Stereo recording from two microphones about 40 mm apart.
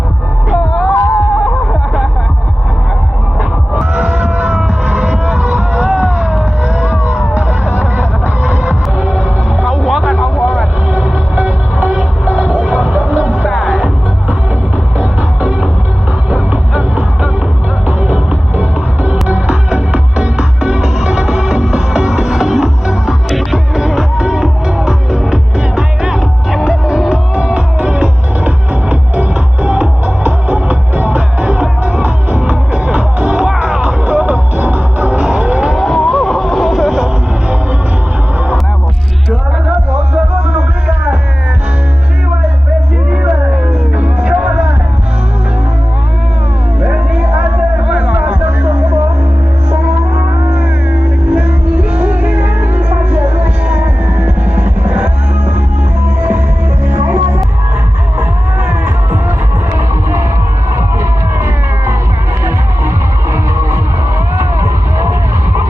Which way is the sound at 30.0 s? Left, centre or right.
Right.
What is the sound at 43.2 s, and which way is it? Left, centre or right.
Music, right.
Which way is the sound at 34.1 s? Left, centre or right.
Right.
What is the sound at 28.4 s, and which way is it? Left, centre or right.
Music, right.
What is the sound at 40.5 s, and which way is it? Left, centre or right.
Music, right.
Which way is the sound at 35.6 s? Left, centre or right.
Centre.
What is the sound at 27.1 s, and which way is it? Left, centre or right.
Music, right.